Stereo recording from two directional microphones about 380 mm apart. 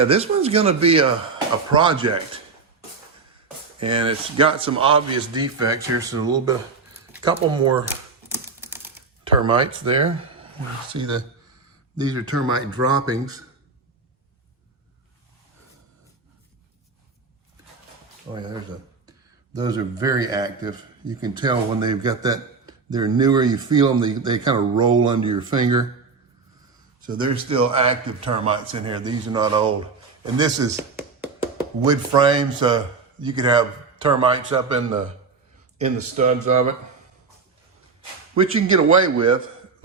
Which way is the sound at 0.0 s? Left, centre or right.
Centre.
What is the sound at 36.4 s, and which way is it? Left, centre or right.
A man's voice, centre.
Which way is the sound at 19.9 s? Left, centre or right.
Centre.